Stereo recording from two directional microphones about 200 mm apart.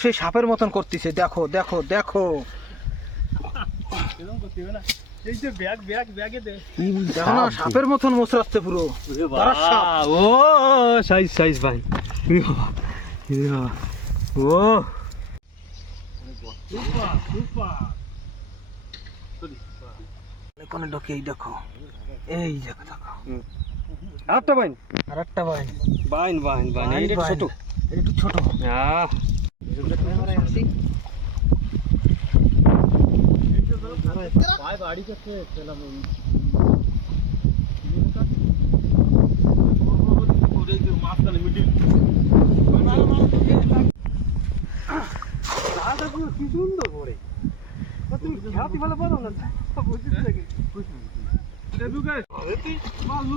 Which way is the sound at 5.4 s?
15° right (ahead or behind).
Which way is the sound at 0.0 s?
10° right (ahead or behind).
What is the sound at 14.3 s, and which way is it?
Speech, 20° left (ahead or behind).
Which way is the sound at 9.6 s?
25° left (ahead or behind).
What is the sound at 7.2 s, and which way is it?
Speech, centre (ahead or behind).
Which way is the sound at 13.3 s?
5° right (ahead or behind).